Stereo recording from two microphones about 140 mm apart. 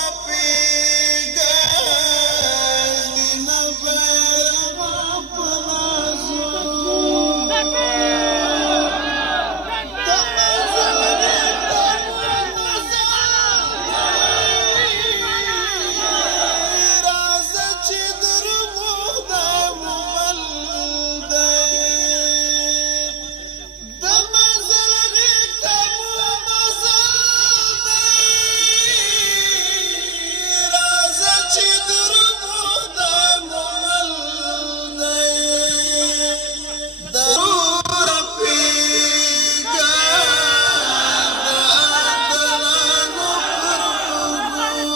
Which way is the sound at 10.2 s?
Centre (ahead or behind).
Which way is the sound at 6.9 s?
35° right (ahead or behind).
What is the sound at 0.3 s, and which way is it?
Music, 50° right (ahead or behind).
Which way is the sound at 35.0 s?
35° right (ahead or behind).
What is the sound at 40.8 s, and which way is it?
Music, centre (ahead or behind).